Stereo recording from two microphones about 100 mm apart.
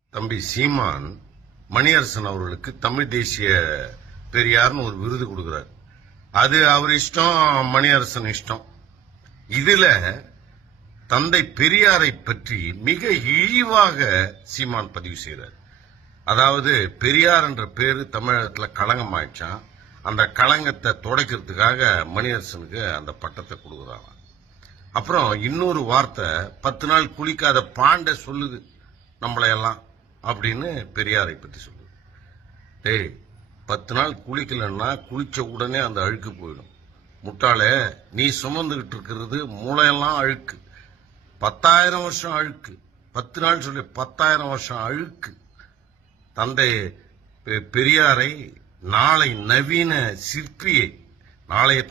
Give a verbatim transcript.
தம்பி சீமான் மணியரசன் அவர்களுக்கு தமிழ் தேசிய பெரியார்னு ஒரு விருது கொடுக்கிறார். அது அவர் இஷ்டம், மணியரசன் இஷ்டம். இதுல தந்தை பெரியாரை பற்றி மிக இழிவாக சீமான் பதிவு செய்கிறார். அதாவது பெரியார் என்ற பேரு தமிழகத்துல களங்கம் ஆயிடுச்சான், அந்த களங்கத்தை துடைக்கிறதுக்காக மணியரசனுக்கு அந்த பட்டத்தை கொடுக்குறாங்க. அப்புறம் இன்னொரு வார்த்தை, பத்து நாள் குளிக்காத பாண்ட சொல்லுது நம்மளையெல்லாம் அப்படின்னு பெரியாரை பற்றி சொல்லுது. டேய், பத்து நாள் குளிக்கலன்னா குளிச்ச உடனே அந்த அழுக்கு போயிடும். முட்டாளே, நீ சுமந்துகிட்டு இருக்கிறது மூளையெல்லாம் அழுக்கு, பத்தாயிரம் வருஷம் அழுக்கு. பத்து நாள் சொல்லி பத்தாயிரம் வருஷம் அழுக்கு. தந்தை பெரியாரை நாளை நவீன சிற்பியை, நாளைய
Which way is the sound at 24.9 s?
10° left (ahead or behind).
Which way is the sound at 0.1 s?
15° left (ahead or behind).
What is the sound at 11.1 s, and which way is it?
Speech, 15° left (ahead or behind).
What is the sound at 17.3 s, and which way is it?
A man's voice, 15° left (ahead or behind).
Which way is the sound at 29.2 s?
20° left (ahead or behind).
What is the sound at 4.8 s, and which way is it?
A man's voice, 20° left (ahead or behind).